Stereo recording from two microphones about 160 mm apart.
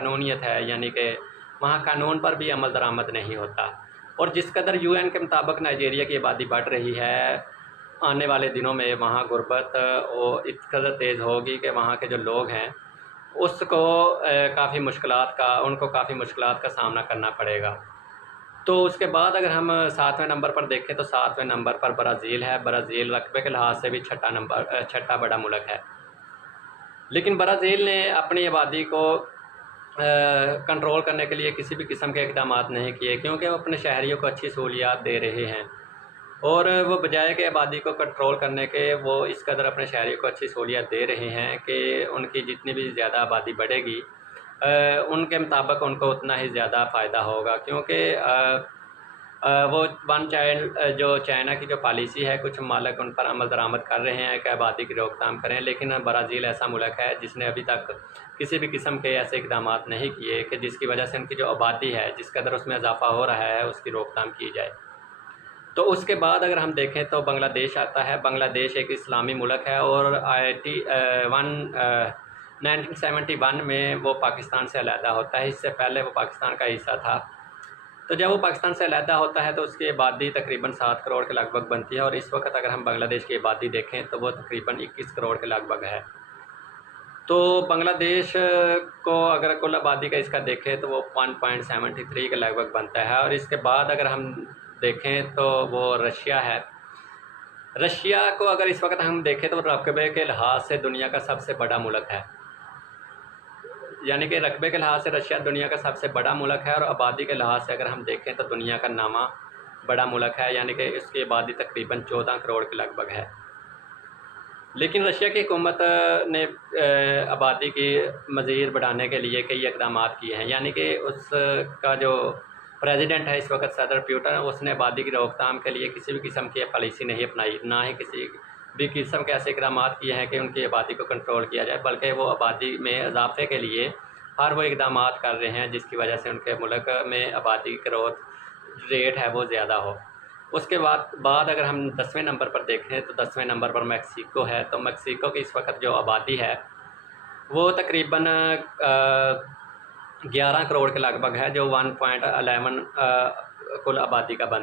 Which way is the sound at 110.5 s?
45° left (ahead or behind).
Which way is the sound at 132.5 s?
45° left (ahead or behind).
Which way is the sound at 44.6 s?
45° left (ahead or behind).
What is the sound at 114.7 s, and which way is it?
Speech, 45° left (ahead or behind).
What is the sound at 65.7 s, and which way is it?
Speech, 45° left (ahead or behind).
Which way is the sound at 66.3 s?
45° left (ahead or behind).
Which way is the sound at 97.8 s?
45° left (ahead or behind).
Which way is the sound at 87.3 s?
45° left (ahead or behind).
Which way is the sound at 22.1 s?
45° left (ahead or behind).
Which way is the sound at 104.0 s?
45° left (ahead or behind).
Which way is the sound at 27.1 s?
45° left (ahead or behind).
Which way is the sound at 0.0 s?
50° left (ahead or behind).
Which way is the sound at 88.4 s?
45° left (ahead or behind).